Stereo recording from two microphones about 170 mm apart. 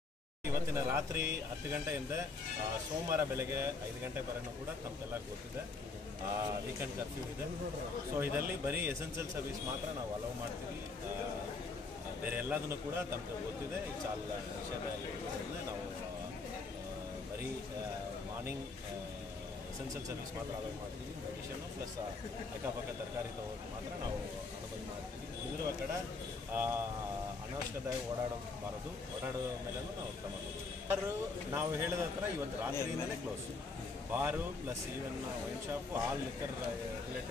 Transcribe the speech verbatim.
ಇವತ್ತಿನ ರಾತ್ರಿ ಹತ್ತು ಗಂಟೆಯಿಂದ ಸೋಮವಾರ ಬೆಳಗ್ಗೆ ಐದು ಗಂಟೆವರೆಗೂ ಕೂಡ ತಮಗೆಲ್ಲರಿಗೂ ಗೊತ್ತಿದೆ ವೀಕೆಂಡ್ ಕರ್ಫ್ಯೂ ಇದೆ. ಸೊ ಇದರಲ್ಲಿ ಬರೀ ಎಸೆನ್ಷಿಯಲ್ ಸರ್ವಿಸ್ ಮಾತ್ರ ನಾವು ಅಲೌ ಮಾಡ್ತೀವಿ. ಬೇರೆ ಎಲ್ಲದನ್ನು ಕೂಡ ತಮಗೆ ಗೊತ್ತಿದೆ. ಈ ಚಾಲ ವಿಷಯದಲ್ಲಿ ನಾವು ಬರೀ ಮಾರ್ನಿಂಗ್ ಎಸೆನ್ಷಿಯಲ್ ಸರ್ವಿಸ್ ಮಾತ್ರ ಅಲೌ ಮಾಡ್ತೀವಿ. ಮೆಡಿಷನ್ನು ಪ್ಲಸ್ ಅಕ್ಕಪಕ್ಕ ತರಕಾರಿ ತಗೋದು ಮಾತ್ರ ನಾವು ಅನುಮತಿ ಮಾಡ್ತೀವಿ. ಉಳಿದಿರುವ ಕಡೆ ಅನಾವಶ್ಯಕವಾಗಿ ಓಡಾಡಬಾರದು. ಓಡಾಡೋ ಮೇಲೂ ನಾವು ಕ್ರಮ ತಗೋತೀವಿ. ಬಾರು ನಾವು ಹೇಳಿದ ಹತ್ರ ಇವತ್ತು ರಾತ್ರಿಯಿಂದಲೇ ಕ್ಲೋಸ್. ಬಾರು plus even wine shop all liquor related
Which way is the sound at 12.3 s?
10° right (ahead or behind).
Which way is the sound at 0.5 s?
15° right (ahead or behind).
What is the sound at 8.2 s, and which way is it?
Speech, 15° right (ahead or behind).